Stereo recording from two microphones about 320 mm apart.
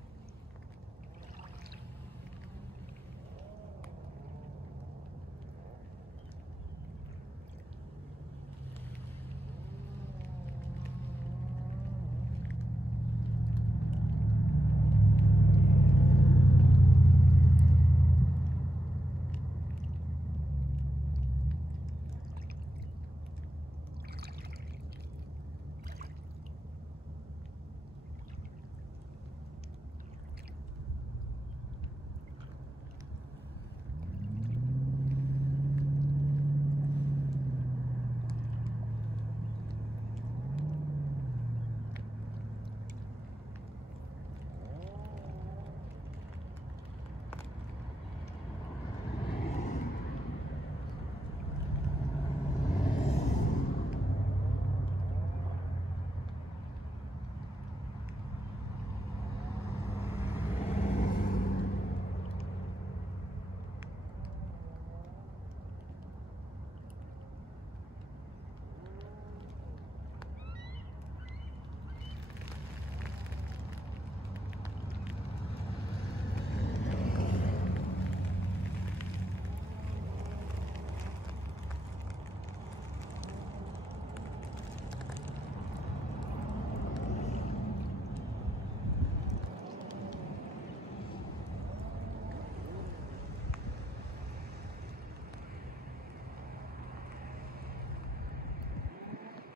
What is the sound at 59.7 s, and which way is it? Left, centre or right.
Vehicle, centre.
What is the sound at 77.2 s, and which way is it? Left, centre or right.
Vehicle, left.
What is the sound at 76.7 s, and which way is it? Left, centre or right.
Vehicle, left.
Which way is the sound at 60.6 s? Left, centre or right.
Centre.